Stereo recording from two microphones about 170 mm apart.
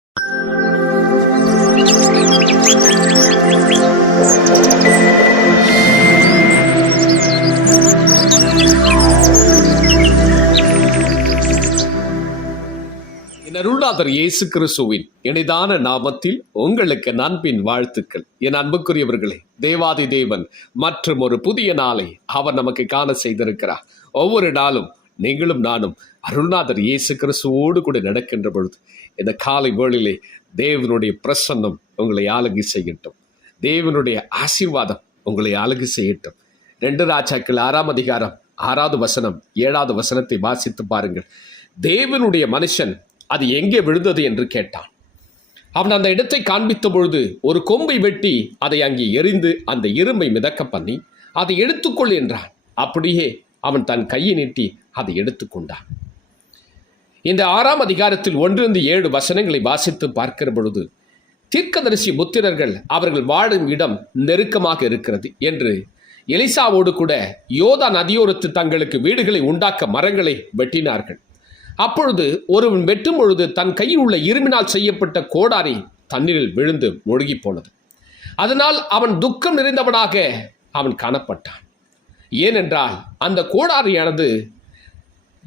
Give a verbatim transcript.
அருள்நாதர் இயேசு கிறிஸ்துவின் இனிதான நாமத்தில் உங்களுக்கு அன்பின் வாழ்த்துக்கள். என் அன்புக்குரியவர்களே, தேவாதி தேவன் மற்றும் ஒரு புதிய நாளை அவர் நமக்கு காண செய்திருக்கிறார். ஒவ்வொரு நாளும் நீங்களும் நானும் அருள்நாதர் இயேசு கிறிஸ்துவோடு கூட நடக்கின்ற பொழுது இந்த காலை வேளையிலே தேவனுடைய பிரசன்னம் உங்களை ஆளுகை செய்யட்டும். தேவனுடைய ஆசீர்வாதம் உங்களை ஆளுகை செய்யட்டும். ரெண்டு ராஜாக்கள் ஆறாம் அதிகாரம் ஆறாவது வசனம் ஏழாவது வசனத்தை வாசித்து பாருங்கள். தேவனுடைய மனுஷன் அது எங்கே விழுந்தது என்று கேட்டான். அவன் அந்த இடத்தை காண்பித்த பொழுது ஒரு கொம்பை வெட்டி அதை அங்கே எறிந்து அந்த இரும்பை மிதக்க பண்ணி அதை எடுத்துக்கொள் என்றான். அப்படியே அவன் தன் கையை நீட்டி அதை எடுத்துக்கொண்டான். இந்த ஆறாம் அதிகாரத்தில் ஒன்றிருந்து ஏழு வசனங்களை வாசித்து பார்க்கிற பொழுது தீர்க்கதரிசி புத்திரர்கள் அவர்கள் வாழும் இடம் நெருக்கமாக இருக்கிறது என்று எலிசாவோடு கூட யோதா நதியோரத்து தங்களுக்கு வீடுகளை உண்டாக்க மரங்களை வெட்டினார்கள். அப்பொழுது ஒருவன் வெட்டும் பொழுது தன் கையில் உள்ள இரும்பினால் செய்யப்பட்ட கோடாரி தண்ணீரில் விழுந்து மூழ்கி போனது. அதனால் அவன் துக்கம் நிறைந்தவனாக அவன் காணப்பட்டான். ஏனென்றால் அந்த கோடாரியானது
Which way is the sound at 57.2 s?
25° left (ahead or behind).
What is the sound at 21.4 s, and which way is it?
Speech, 30° left (ahead or behind).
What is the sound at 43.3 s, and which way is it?
Speech, 15° left (ahead or behind).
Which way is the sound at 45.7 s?
30° left (ahead or behind).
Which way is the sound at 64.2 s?
25° left (ahead or behind).